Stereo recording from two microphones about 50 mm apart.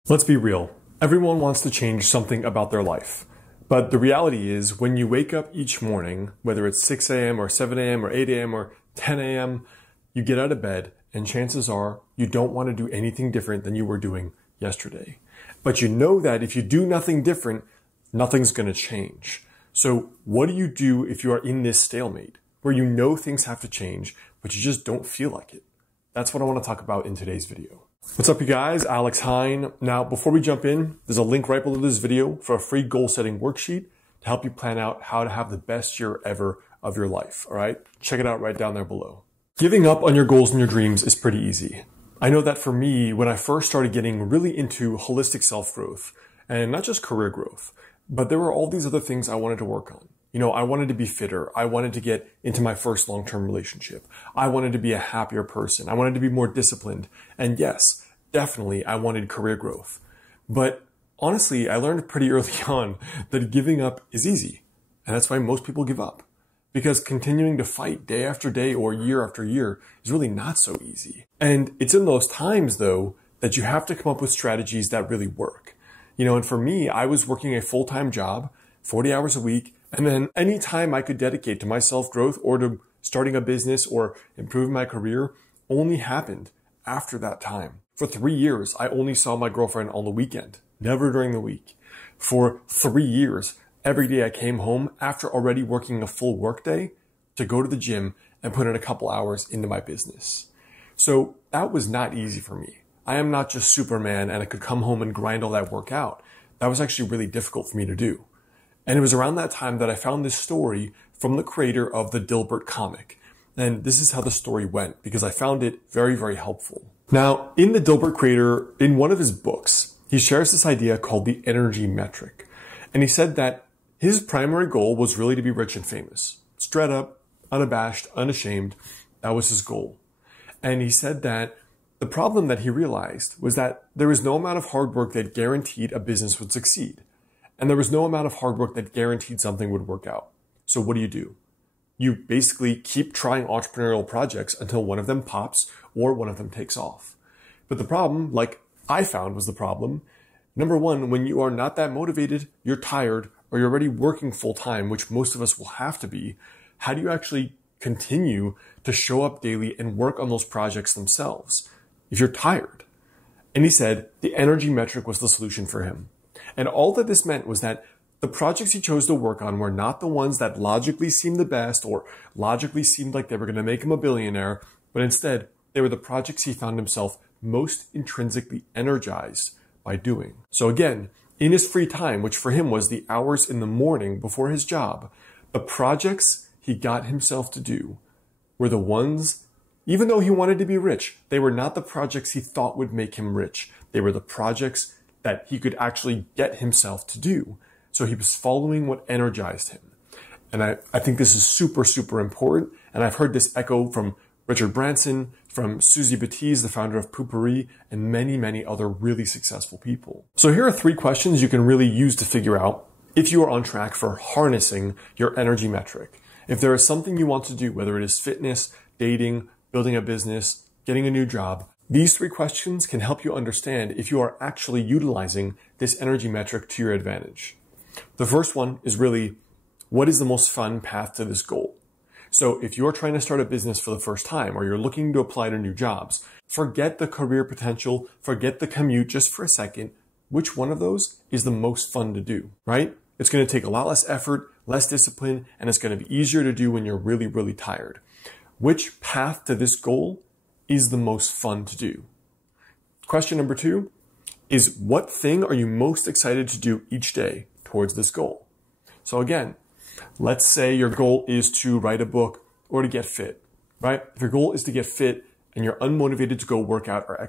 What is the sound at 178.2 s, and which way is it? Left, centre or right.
Speech, left.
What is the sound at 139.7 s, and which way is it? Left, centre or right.
Speech, left.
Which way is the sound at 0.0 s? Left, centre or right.
Left.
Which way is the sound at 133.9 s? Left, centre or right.
Left.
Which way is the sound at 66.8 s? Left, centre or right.
Left.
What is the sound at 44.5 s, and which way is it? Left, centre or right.
Speech, left.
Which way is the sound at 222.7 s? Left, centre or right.
Left.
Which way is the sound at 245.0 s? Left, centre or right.
Left.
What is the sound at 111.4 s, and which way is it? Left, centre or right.
Speech, left.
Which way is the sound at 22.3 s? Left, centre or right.
Left.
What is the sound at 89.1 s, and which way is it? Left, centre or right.
Speech, left.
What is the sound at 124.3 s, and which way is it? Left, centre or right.
Speech, left.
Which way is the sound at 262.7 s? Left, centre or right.
Left.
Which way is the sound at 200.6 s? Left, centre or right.
Left.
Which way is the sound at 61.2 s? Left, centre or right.
Left.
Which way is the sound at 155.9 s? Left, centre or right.
Left.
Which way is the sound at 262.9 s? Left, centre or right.
Left.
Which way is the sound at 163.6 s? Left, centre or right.
Left.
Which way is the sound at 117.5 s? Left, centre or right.
Left.